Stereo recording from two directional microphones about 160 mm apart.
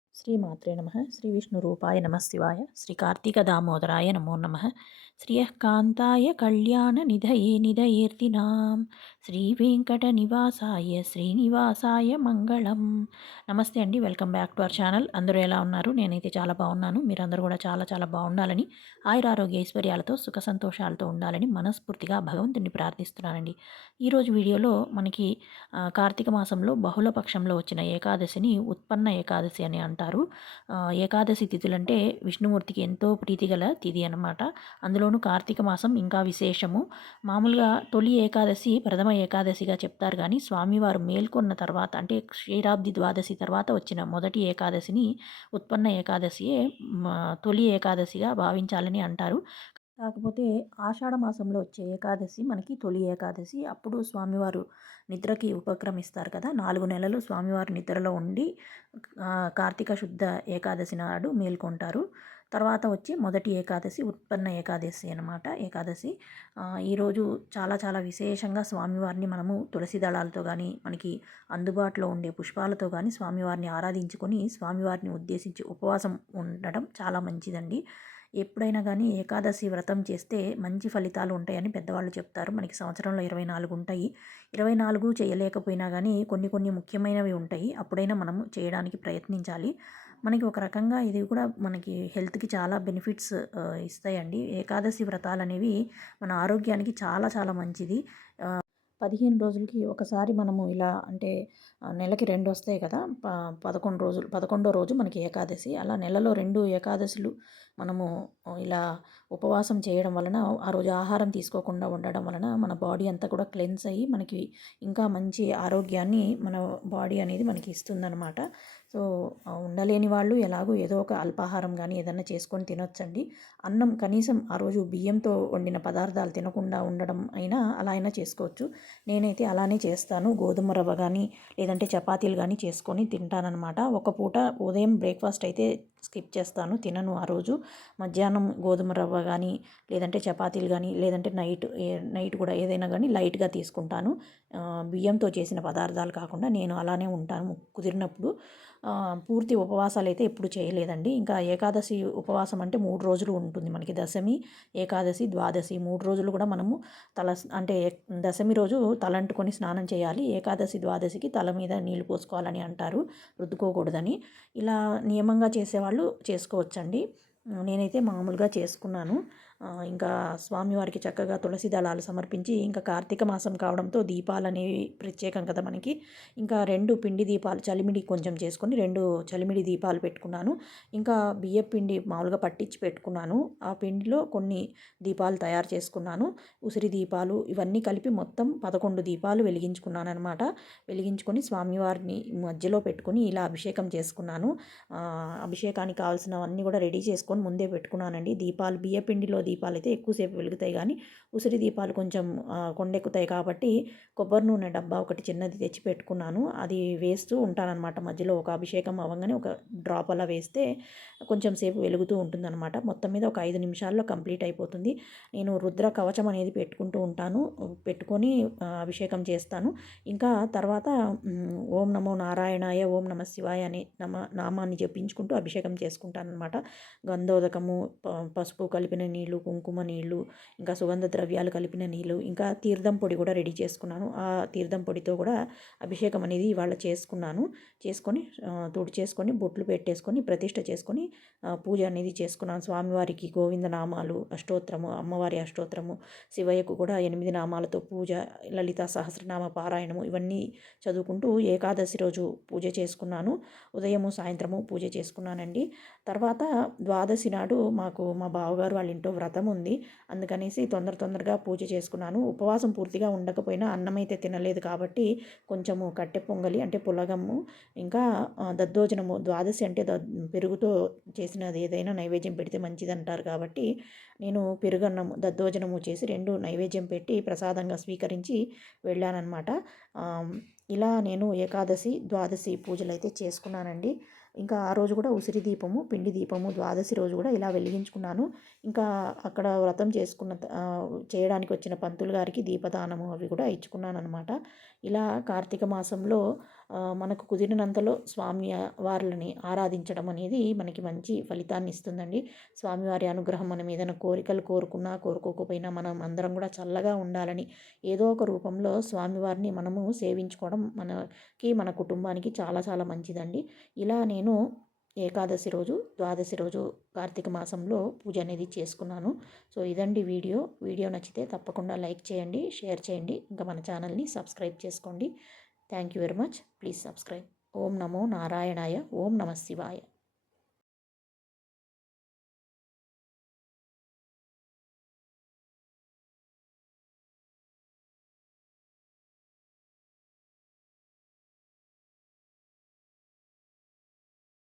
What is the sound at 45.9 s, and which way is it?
Speech, 30° left (ahead or behind).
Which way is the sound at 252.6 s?
5° left (ahead or behind).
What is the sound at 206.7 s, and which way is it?
A woman's voice, 10° left (ahead or behind).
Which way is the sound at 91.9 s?
20° left (ahead or behind).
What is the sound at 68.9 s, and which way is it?
A woman's voice, 15° left (ahead or behind).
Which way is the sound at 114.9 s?
30° left (ahead or behind).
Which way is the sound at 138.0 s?
5° left (ahead or behind).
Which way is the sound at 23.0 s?
35° left (ahead or behind).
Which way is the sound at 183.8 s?
Centre (ahead or behind).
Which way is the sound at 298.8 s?
10° left (ahead or behind).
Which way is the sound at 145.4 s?
10° left (ahead or behind).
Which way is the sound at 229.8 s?
5° left (ahead or behind).